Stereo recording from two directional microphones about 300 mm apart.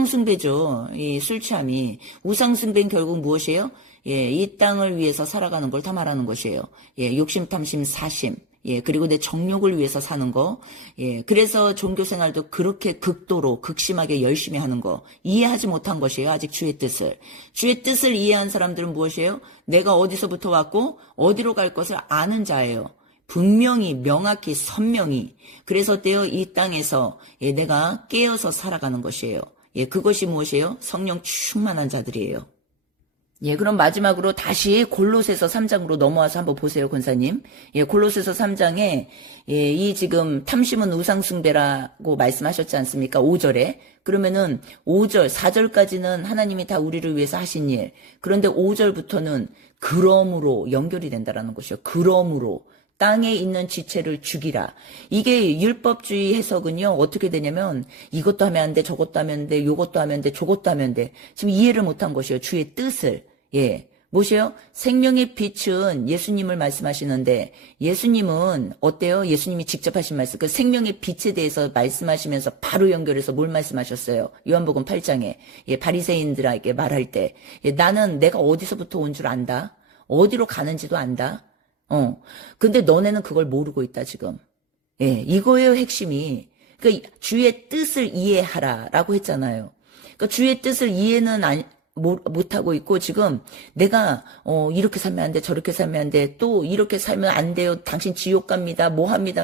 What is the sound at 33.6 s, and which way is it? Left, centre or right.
Speech, centre.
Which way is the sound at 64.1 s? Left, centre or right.
Right.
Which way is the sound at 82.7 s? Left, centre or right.
Right.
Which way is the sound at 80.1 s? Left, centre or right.
Right.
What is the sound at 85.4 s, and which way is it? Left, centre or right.
Speech, right.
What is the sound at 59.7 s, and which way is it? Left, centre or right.
Speech, right.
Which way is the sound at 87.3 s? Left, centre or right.
Right.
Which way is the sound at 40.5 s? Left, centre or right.
Right.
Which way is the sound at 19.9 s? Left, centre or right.
Right.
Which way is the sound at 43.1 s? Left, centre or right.
Right.